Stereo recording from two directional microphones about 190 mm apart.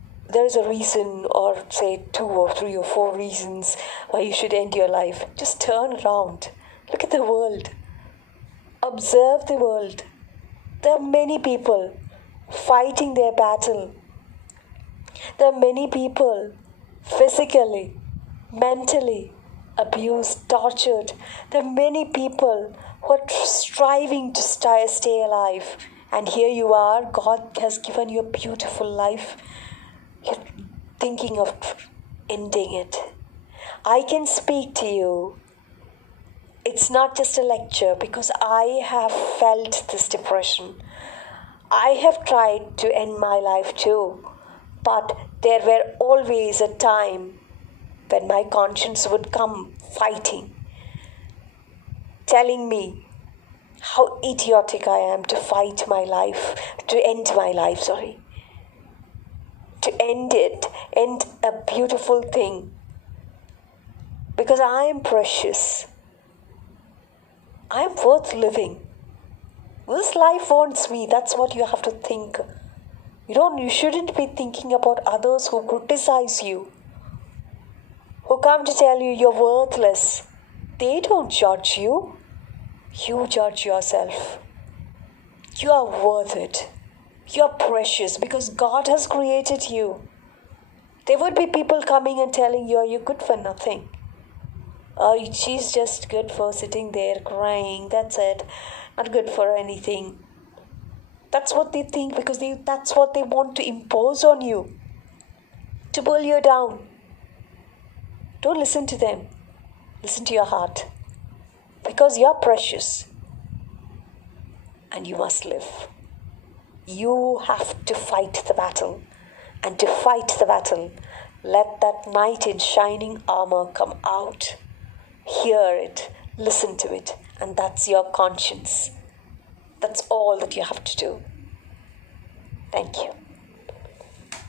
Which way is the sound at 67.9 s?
40° left (ahead or behind).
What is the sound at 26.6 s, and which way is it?
A woman's voice, 40° left (ahead or behind).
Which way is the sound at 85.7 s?
40° left (ahead or behind).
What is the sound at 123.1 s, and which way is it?
Speech, 40° left (ahead or behind).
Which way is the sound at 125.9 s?
40° left (ahead or behind).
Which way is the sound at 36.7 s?
40° left (ahead or behind).